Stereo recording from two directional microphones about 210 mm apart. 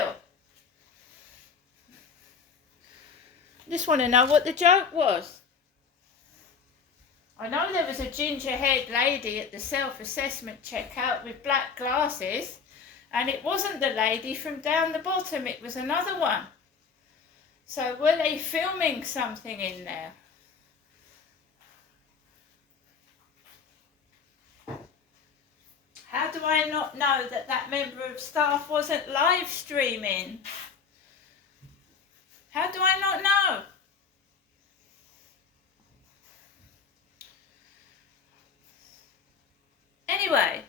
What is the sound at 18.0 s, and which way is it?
A woman's voice, 10° right (ahead or behind).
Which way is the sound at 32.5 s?
10° right (ahead or behind).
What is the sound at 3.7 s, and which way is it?
Speech, 35° right (ahead or behind).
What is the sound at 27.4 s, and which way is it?
Speech, 10° right (ahead or behind).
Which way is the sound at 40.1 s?
10° right (ahead or behind).